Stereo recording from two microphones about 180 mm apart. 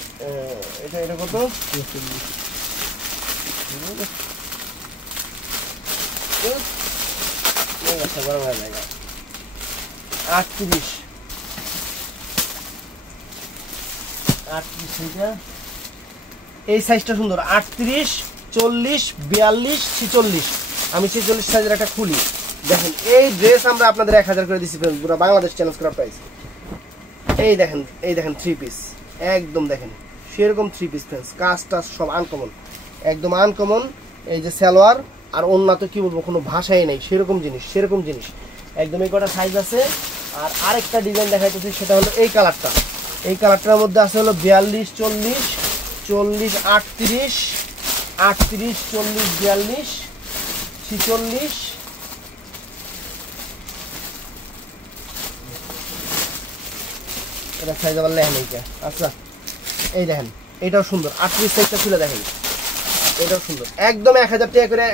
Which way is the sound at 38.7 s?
Centre (ahead or behind).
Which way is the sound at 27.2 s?
10° right (ahead or behind).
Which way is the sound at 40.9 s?
Centre (ahead or behind).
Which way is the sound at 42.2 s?
15° right (ahead or behind).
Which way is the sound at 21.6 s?
15° right (ahead or behind).